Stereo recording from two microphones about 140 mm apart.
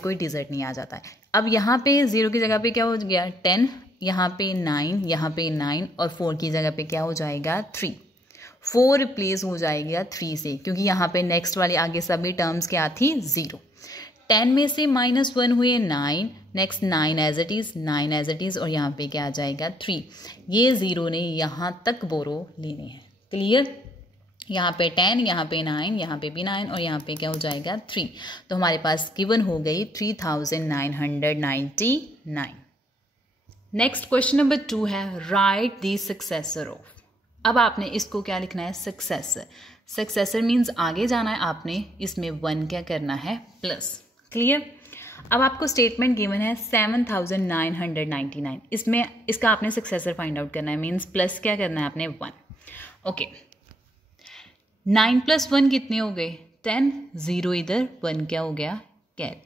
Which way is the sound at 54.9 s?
Centre (ahead or behind).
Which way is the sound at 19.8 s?
30° left (ahead or behind).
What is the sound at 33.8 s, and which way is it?
Speech, 10° left (ahead or behind).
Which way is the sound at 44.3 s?
15° left (ahead or behind).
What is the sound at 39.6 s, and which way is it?
A woman's voice, centre (ahead or behind).